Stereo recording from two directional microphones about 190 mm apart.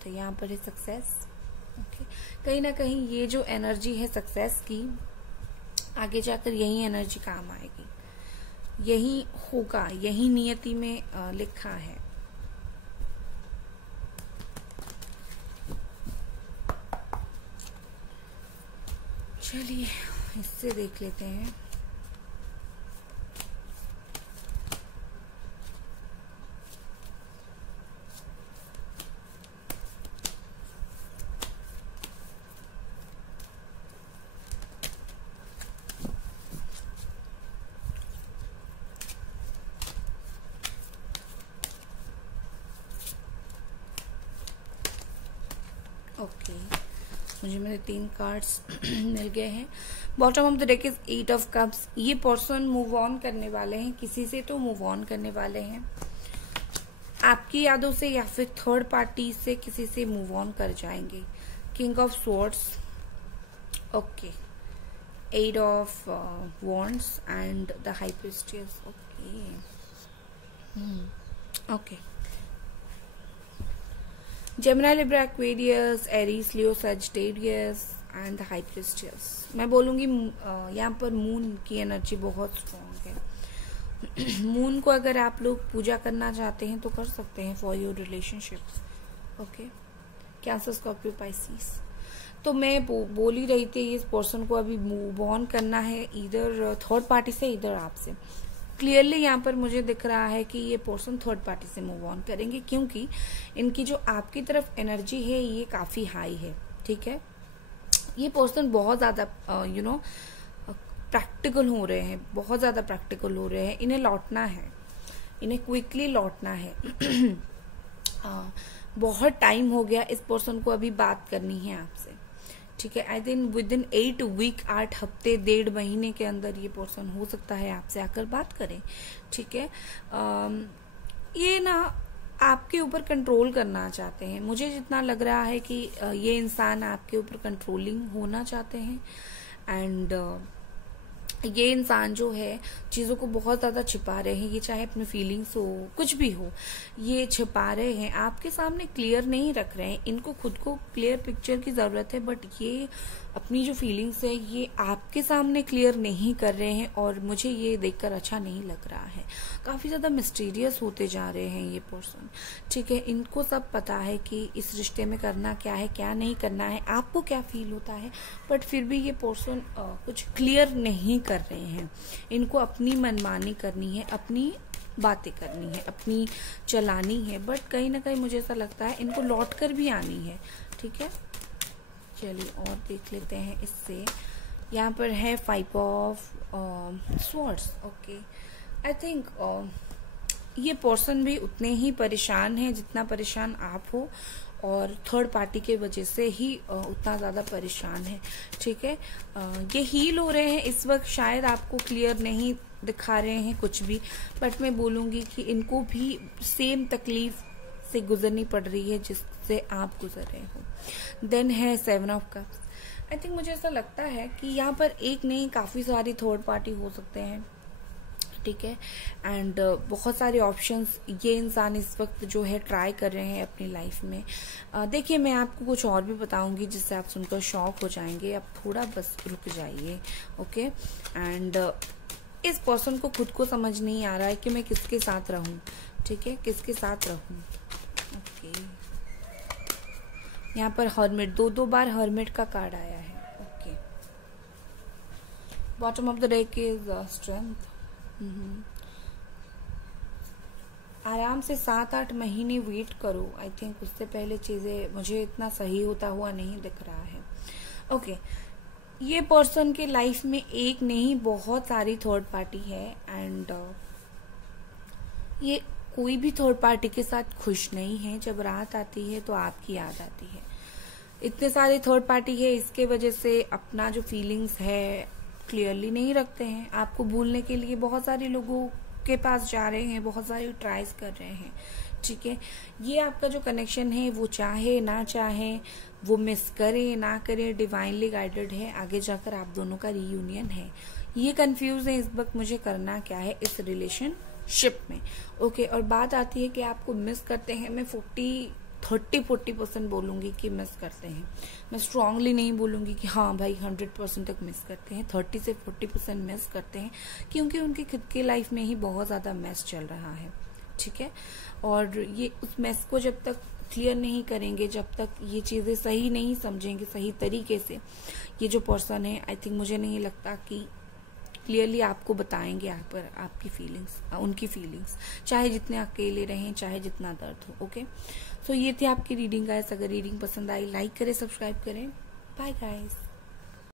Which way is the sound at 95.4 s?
45° left (ahead or behind).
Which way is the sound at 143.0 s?
45° left (ahead or behind).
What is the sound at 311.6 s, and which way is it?
A woman's voice, 50° left (ahead or behind).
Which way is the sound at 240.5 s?
45° left (ahead or behind).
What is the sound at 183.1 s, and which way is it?
Speech, 50° left (ahead or behind).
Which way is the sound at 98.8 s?
45° left (ahead or behind).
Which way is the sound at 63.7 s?
50° left (ahead or behind).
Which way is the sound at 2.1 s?
40° left (ahead or behind).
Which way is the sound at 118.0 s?
35° left (ahead or behind).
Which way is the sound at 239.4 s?
20° left (ahead or behind).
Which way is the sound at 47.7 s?
45° left (ahead or behind).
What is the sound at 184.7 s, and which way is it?
Speech, 45° left (ahead or behind).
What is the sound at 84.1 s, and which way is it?
Speech, 50° left (ahead or behind).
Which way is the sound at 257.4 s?
45° left (ahead or behind).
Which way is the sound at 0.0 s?
45° left (ahead or behind).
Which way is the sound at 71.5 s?
55° left (ahead or behind).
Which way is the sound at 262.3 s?
35° left (ahead or behind).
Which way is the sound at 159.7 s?
50° left (ahead or behind).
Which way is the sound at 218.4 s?
45° left (ahead or behind).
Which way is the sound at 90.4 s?
40° left (ahead or behind).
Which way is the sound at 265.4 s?
45° left (ahead or behind).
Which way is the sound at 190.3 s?
45° left (ahead or behind).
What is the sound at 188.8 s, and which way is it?
Speech, 45° left (ahead or behind).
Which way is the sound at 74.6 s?
45° left (ahead or behind).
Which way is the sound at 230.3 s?
50° left (ahead or behind).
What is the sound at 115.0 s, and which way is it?
A woman's voice, 35° left (ahead or behind).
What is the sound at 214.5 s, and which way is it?
A woman's voice, 45° left (ahead or behind).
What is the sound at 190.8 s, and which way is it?
Speech, 50° left (ahead or behind).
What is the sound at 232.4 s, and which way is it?
A woman's voice, 45° left (ahead or behind).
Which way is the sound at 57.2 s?
45° left (ahead or behind).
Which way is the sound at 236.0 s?
50° left (ahead or behind).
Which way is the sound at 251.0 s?
35° left (ahead or behind).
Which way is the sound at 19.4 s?
50° left (ahead or behind).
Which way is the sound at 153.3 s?
35° left (ahead or behind).